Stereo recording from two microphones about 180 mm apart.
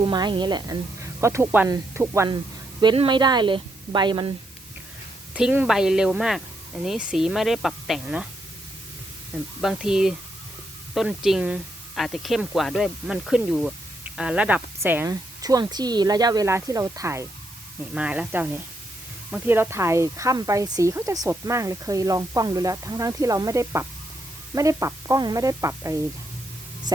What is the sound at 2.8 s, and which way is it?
Speech, 25° right (ahead or behind).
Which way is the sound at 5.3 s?
10° right (ahead or behind).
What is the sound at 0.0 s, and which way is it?
Speech, 25° right (ahead or behind).